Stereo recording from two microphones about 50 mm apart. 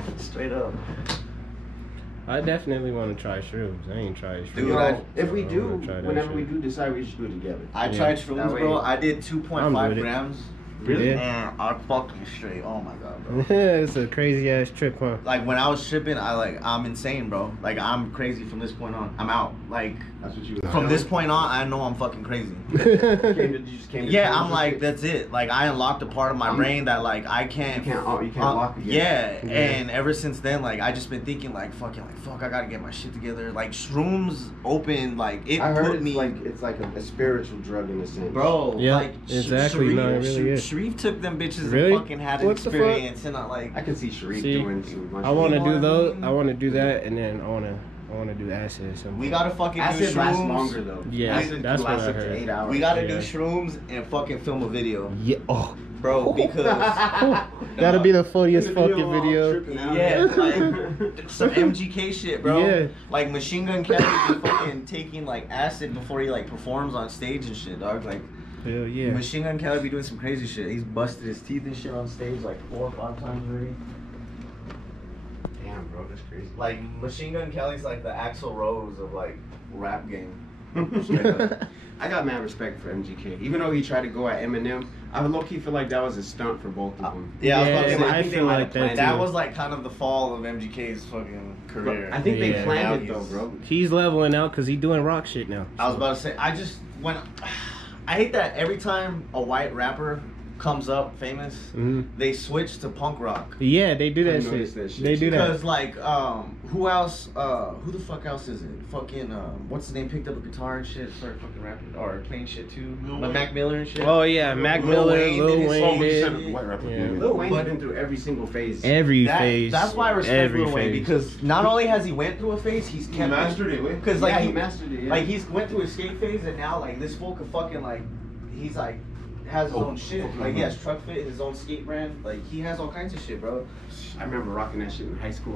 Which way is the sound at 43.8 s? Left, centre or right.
Left.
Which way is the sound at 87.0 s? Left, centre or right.
Centre.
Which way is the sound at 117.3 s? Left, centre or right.
Centre.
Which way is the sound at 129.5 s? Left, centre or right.
Centre.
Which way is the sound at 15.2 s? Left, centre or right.
Centre.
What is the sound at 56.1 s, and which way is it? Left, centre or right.
Speech, centre.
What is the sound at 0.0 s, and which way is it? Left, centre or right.
Speech, left.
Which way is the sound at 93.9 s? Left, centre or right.
Left.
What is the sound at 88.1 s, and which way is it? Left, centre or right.
A man's voice, left.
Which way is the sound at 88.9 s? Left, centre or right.
Centre.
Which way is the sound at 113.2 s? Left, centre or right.
Left.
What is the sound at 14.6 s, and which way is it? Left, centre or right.
Speech, right.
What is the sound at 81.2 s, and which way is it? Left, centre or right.
Speech, right.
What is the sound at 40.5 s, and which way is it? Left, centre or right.
A man's voice, centre.